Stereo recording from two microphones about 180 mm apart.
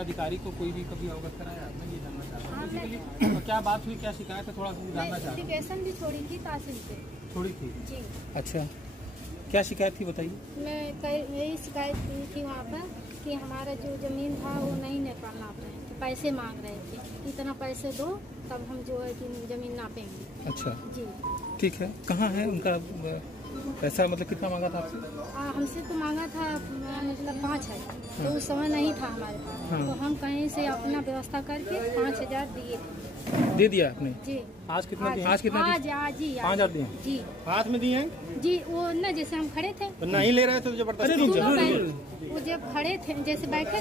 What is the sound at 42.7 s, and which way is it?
A woman's voice, 5° right (ahead or behind).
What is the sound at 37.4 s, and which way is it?
A man's voice, 30° right (ahead or behind).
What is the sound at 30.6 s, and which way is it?
A woman's voice, 5° right (ahead or behind).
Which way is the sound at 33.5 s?
55° left (ahead or behind).